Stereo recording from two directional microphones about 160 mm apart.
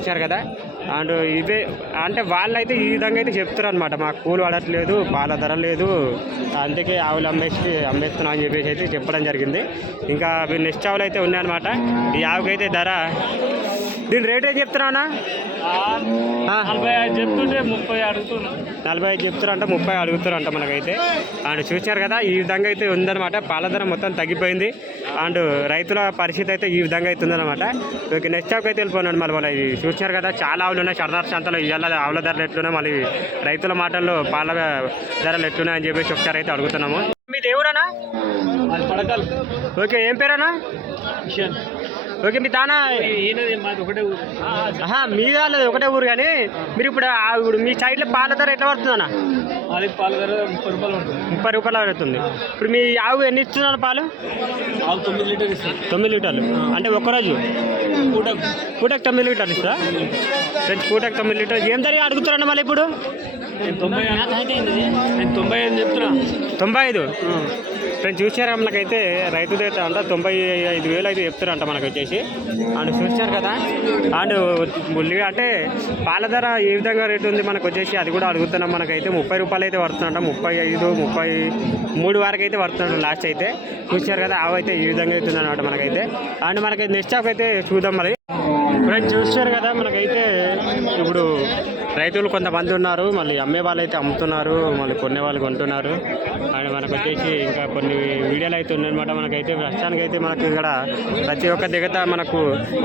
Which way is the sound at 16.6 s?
Centre (ahead or behind).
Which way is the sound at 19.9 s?
5° left (ahead or behind).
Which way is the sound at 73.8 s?
10° left (ahead or behind).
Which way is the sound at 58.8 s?
35° right (ahead or behind).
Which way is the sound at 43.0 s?
10° right (ahead or behind).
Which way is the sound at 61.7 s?
30° right (ahead or behind).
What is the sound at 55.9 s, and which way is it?
A man's voice, 35° right (ahead or behind).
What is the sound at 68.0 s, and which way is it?
A man's voice, 10° right (ahead or behind).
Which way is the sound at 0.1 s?
20° right (ahead or behind).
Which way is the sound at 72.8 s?
15° right (ahead or behind).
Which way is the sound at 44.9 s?
25° right (ahead or behind).